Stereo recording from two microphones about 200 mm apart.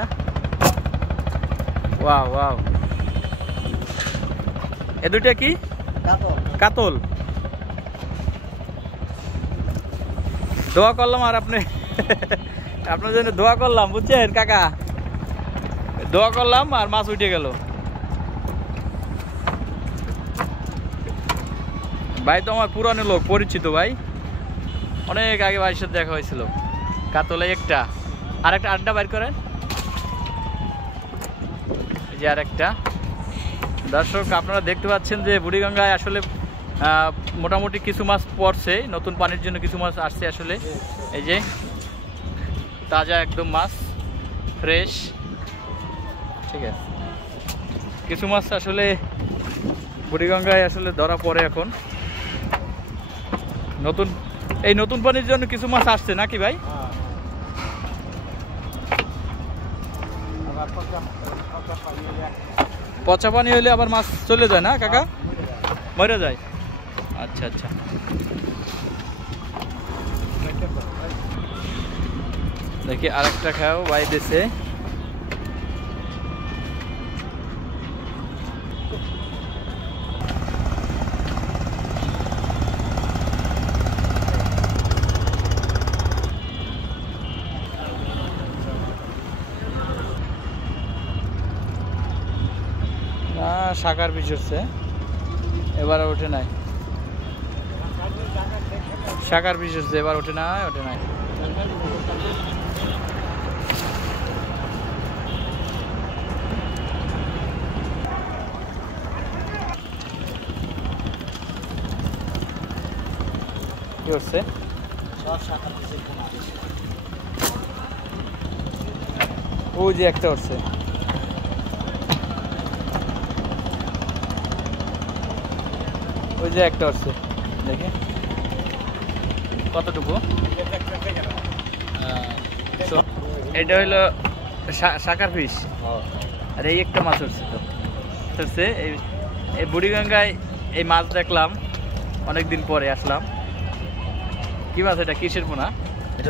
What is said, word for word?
wow wow এ দুইটা কি কাতল কাতল দোয়া করলাম আর আপনি আপনার জন্য দোয়া করলাম বুঝছেন কাকা দোয়া করলাম আর মাছ উঠে গেল ভাই তো আমার পুরানো লোক পরিচিত ভাই অনেক আগে ভাইয়ের সাথে দেখা হয়েছিল কাতলে একটা আর একটা আড্ডা বাইর করেন এই যে আর একটা দর্শক আপনারা দেখতে পাচ্ছেন যে বুড়িগঙ্গায় আসলে মোটামুটি কিছু মাছ পড়ছে নতুন পানির জন্য কিছু মাছ আসছে আসলে এই যে তাজা একদম মাছ ফ্রেশ ঠিক আছে কিছু মাছ আসলে বুড়িগঙ্গায় আসলে ধরা পড়ে এখন নতুন এই নতুন পানির জন্য কিছু মাছ আসছে নাকি ভাই পচা পানি হলে আবার মাছ চলে যায় না কাকা মরে যায় আচ্ছা আচ্ছা দেখি আরেকটা খাও ভাই দিছে শাকার বিছড়ছে এবার ওঠে নাই শাকার বিছড়ছে এবার ওঠে নাই ওঠে নাই কি হচ্ছে ওই যে একটা উঠছে ওই যে একটা আসছে দেখে কতটুকু এটা হলো শাকার ফিশ আর এই একটা মাছ উঠছে তো উঠছে এই বুড়িগঙ্গায় এই মাছ দেখলাম অনেকদিন পরে আসলাম কি মাছ এটা কিসের পোনা এটা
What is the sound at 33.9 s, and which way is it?
Speech, 10° left (ahead or behind).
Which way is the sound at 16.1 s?
5° left (ahead or behind).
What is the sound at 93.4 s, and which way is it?
Speech, 15° left (ahead or behind).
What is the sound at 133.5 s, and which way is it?
Speech, 10° left (ahead or behind).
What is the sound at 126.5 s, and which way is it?
Speech, 10° left (ahead or behind).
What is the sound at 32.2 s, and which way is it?
Speech, 5° left (ahead or behind).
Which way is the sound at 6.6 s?
10° left (ahead or behind).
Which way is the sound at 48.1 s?
5° left (ahead or behind).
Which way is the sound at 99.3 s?
5° left (ahead or behind).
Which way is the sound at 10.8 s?
10° left (ahead or behind).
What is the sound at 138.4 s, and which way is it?
Speech, 10° left (ahead or behind).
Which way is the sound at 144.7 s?
15° left (ahead or behind).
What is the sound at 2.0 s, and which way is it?
Speech, 10° left (ahead or behind).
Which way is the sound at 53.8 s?
5° left (ahead or behind).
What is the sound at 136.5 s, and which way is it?
Speech, 10° left (ahead or behind).